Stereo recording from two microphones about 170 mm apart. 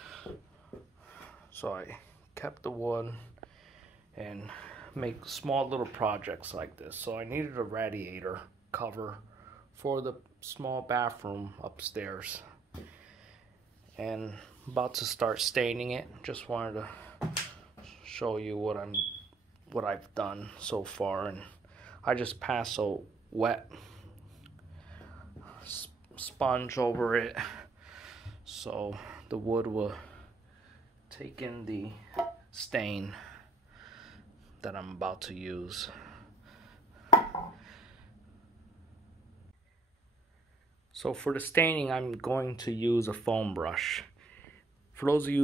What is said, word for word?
So I kept the wood and make small little projects like this. So I needed a radiator cover for the small bathroom upstairs, and about to start staining it. Just wanted to show you what I'm what I've done so far. And I just pass a wet sponge over it so the wood will take in the stain that I'm about to use. So for the staining, I'm going to use a foam brush. For those of you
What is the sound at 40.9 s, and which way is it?
Speech, 5° left (ahead or behind).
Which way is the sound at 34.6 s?
Centre (ahead or behind).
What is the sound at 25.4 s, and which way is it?
Speech, 10° left (ahead or behind).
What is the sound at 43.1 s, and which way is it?
A man's voice, 5° left (ahead or behind).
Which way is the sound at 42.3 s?
20° left (ahead or behind).